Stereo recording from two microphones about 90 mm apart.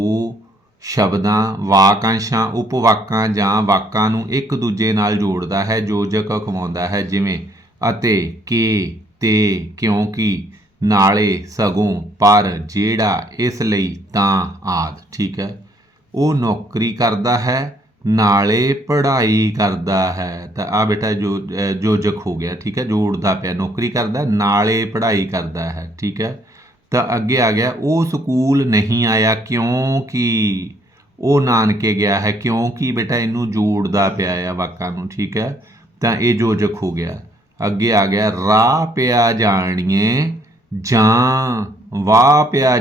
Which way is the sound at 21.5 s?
35° right (ahead or behind).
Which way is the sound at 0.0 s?
45° right (ahead or behind).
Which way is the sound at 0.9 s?
40° right (ahead or behind).